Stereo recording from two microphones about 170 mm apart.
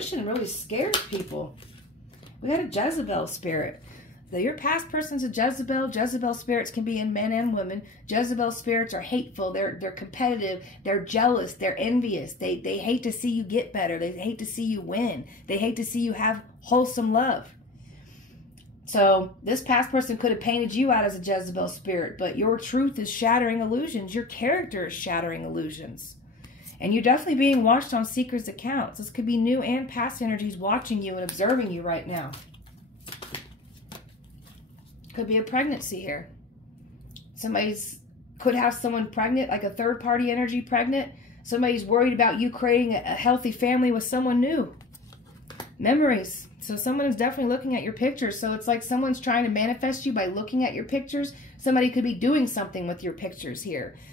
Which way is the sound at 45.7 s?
50° left (ahead or behind).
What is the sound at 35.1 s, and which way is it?
Speech, 45° left (ahead or behind).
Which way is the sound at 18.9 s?
55° left (ahead or behind).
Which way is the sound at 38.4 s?
50° left (ahead or behind).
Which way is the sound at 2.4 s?
40° left (ahead or behind).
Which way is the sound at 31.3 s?
40° left (ahead or behind).